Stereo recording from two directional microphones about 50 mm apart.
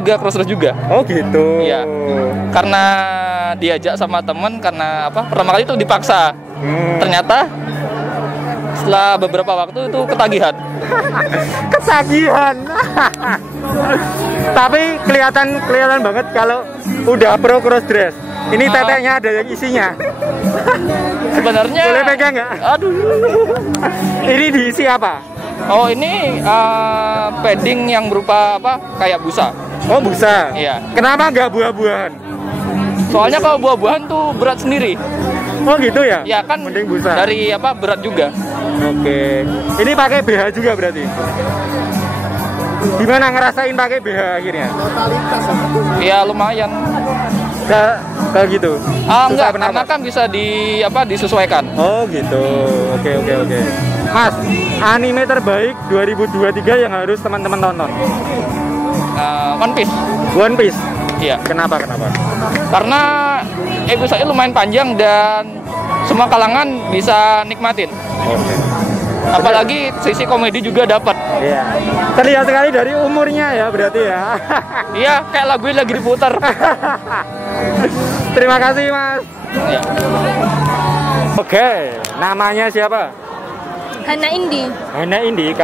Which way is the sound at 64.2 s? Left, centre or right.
Right.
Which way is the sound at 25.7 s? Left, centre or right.
Right.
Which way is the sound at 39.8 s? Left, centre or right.
Left.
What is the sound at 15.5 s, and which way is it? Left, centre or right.
Speech, left.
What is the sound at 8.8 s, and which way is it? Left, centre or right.
Speech, right.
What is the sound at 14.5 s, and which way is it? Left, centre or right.
Speech, left.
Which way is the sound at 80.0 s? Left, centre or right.
Centre.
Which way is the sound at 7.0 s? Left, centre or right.
Centre.